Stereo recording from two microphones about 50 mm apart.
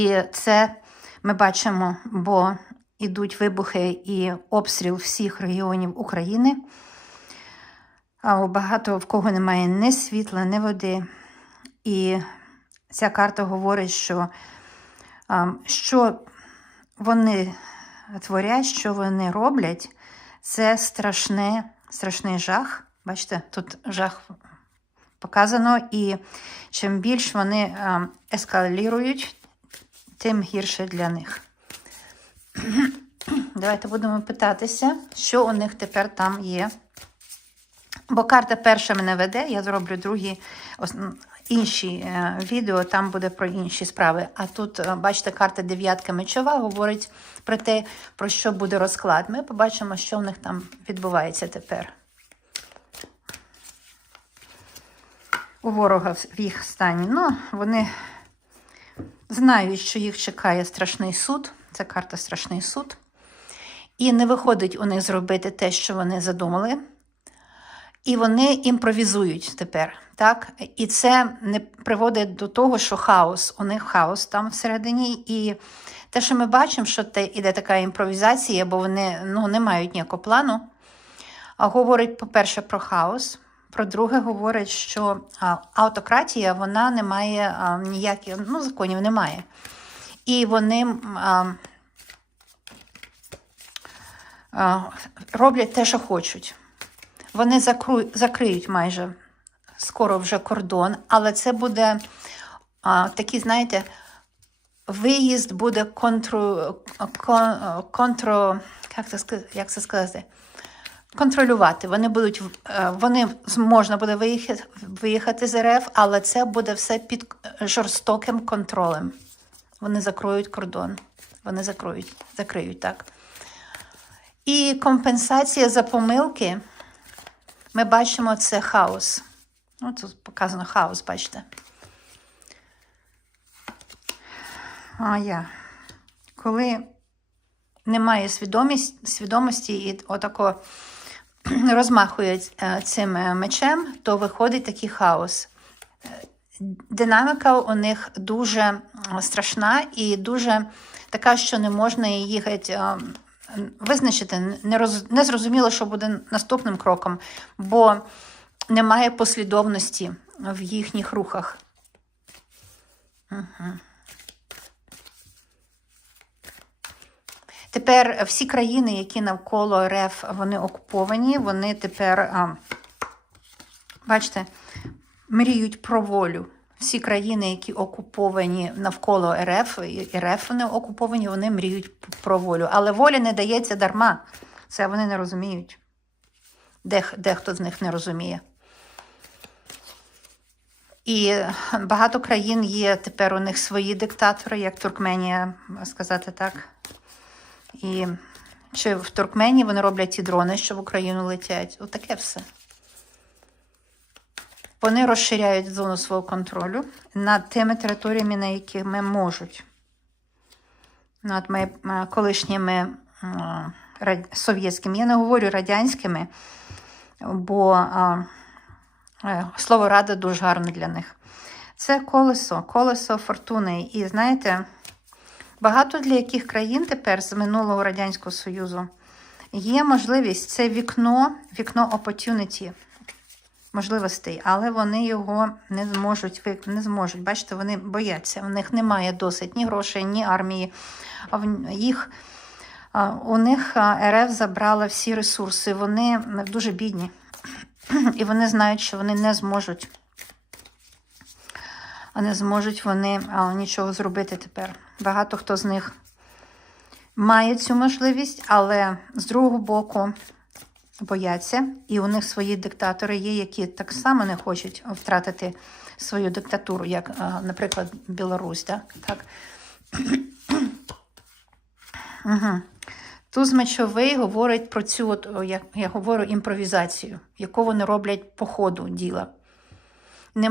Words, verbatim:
І це ми бачимо, бо йдуть вибухи і обстріл всіх регіонів України. А багато в кого немає ні світла, ні води. І ця карта говорить, що, що вони творять, що вони роблять, це страшне, страшний жах. Бачите, тут жах показано. І чим більше вони ескалірують, тим гірше для них. Давайте будемо питатися, що у них тепер там є. Бо карта перша мене веде, я зроблю другі, інші е, відео, там буде про інші справи. А тут, е, бачите, карта дев'ятка мечова говорить про те, про що буде розклад. Ми побачимо, що в них там відбувається тепер. У ворога в їх стані. Ну, вони знають, що їх чекає страшний суд. Це карта страшний суд. І не виходить у них зробити те, що вони задумали. І вони імпровізують тепер, так? І це не приводить до того, що хаос, у них хаос там всередині. І те, що ми бачимо, що це іде така імпровізація, бо вони ну, не мають ніякого плану, а говорить, по-перше, про хаос, про-друге, говорить, що а, автократія, вона не має а, ніяких, ну, законів немає. І вони а, а, роблять те, що хочуть. Вони закру... закриють майже скоро вже кордон, але це буде а, такий, знаєте, виїзд буде контру... Кон... контру... Як це сказати? Як це сказати? Контролювати. Вони будуть, вони можна буде виїхати, виїхати з РФ, але це буде все під жорстоким контролем. Вони закроють кордон. Вони закроють, закриють, так. І компенсація за помилки. Ми бачимо, це хаос. Ну, тут показано хаос, бачите. А я. Коли немає свідомість, свідомості і отако розмахує цим мечем, то виходить такий хаос. Динаміка у них дуже страшна і дуже така, що не можна її геть визначити, не, роз, не зрозуміло, що буде наступним кроком, бо немає послідовності в їхніх рухах. Угу. Тепер всі країни, які навколо РФ, вони окуповані, вони тепер, а, бачите, мріють про волю. Всі країни, які окуповані навколо РФ, і РФ вони окуповані, вони мріють про волю. Але воля не дається дарма. Це вони не розуміють. Дех, дехто з них не розуміє. І багато країн є тепер у них свої диктатори, як Туркменія, сказати так. І чи в Туркменії вони роблять ті дрони, що в Україну летять. Отаке все. Вони розширяють зону свого контролю над тими територіями, на якими можуть. Над колишніми совєтськими. Я не говорю радянськими, бо слово «рада» дуже гарне для них. Це колесо, колесо фортуни. І знаєте, багато для яких країн тепер з минулого Радянського Союзу є можливість, це вікно, вікно opportunity, можливостей, але вони його не зможуть, не зможуть. Бачите, вони бояться, у них немає досить ні грошей, ні армії. Їх, у них РФ забрала всі ресурси, вони дуже бідні. І вони знають, що вони не зможуть, не зможуть вони нічого зробити тепер. Багато хто з них має цю можливість, але з другого боку бояться. І у них свої диктатори є, які так само не хочуть втратити свою диктатуру, як, наприклад, Білорусь. Так? Так. Угу. Туз мечовий говорить про цю, от, як я говорю, імпровізацію, яку вони роблять по ходу діла.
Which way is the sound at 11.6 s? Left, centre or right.
Centre.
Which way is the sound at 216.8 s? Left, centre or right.
Left.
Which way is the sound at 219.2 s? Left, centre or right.
Centre.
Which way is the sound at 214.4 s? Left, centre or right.
Centre.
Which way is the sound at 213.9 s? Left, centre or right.
Left.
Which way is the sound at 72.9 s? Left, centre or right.
Right.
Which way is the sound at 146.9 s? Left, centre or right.
Centre.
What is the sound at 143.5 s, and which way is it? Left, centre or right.
Speech, centre.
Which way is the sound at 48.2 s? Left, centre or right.
Right.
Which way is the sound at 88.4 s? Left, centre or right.
Centre.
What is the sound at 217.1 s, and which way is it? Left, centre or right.
Speech, left.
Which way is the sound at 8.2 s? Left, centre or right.
Left.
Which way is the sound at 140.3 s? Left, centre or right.
Centre.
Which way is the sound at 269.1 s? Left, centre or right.
Right.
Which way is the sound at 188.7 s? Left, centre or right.
Centre.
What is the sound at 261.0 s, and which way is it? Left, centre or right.
Speech, centre.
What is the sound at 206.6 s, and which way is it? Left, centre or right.
A woman's voice, left.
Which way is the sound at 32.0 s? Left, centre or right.
Right.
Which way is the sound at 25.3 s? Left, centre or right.
Centre.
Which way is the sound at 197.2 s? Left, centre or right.
Centre.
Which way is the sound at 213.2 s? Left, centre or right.
Left.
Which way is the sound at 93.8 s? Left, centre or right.
Centre.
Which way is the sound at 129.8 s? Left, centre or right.
Left.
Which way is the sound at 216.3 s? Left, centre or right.
Left.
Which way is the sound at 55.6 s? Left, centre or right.
Left.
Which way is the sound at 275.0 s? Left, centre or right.
Right.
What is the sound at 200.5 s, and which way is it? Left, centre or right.
Speech, right.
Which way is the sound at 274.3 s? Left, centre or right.
Centre.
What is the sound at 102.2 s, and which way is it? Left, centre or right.
Whispering, centre.